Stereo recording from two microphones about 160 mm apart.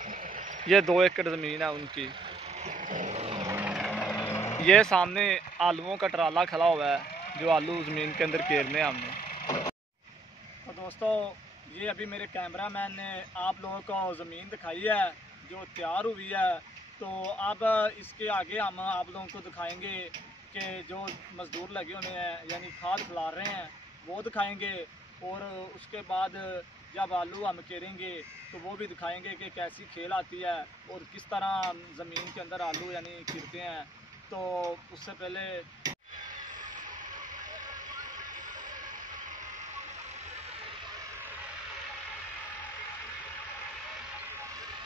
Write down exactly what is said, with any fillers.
ये दो एकड़ ज़मीन है उनकी। ये सामने आलूओं का ट्राला खड़ा हुआ है जो आलू ज़मीन के अंदर घेरने हैं हमने। तो दोस्तों ये अभी मेरे कैमरा मैन ने आप लोगों को ज़मीन दिखाई है जो तैयार हुई है। तो अब इसके आगे हम आप लोगों को दिखाएंगे कि जो मज़दूर लगे हुए हैं यानी खाद खिला रहे हैं वो दिखाएंगे, और उसके बाद जब आलू हम केरेंगे तो वो भी दिखाएंगे कि कैसी खेल आती है और किस तरह ज़मीन के अंदर आलू यानी गिरते हैं। तो उससे पहले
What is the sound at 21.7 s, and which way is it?
Speech, 5° left (ahead or behind).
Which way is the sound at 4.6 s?
5° left (ahead or behind).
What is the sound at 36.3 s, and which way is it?
Vehicle, 55° right (ahead or behind).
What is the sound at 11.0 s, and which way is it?
Speech, 10° left (ahead or behind).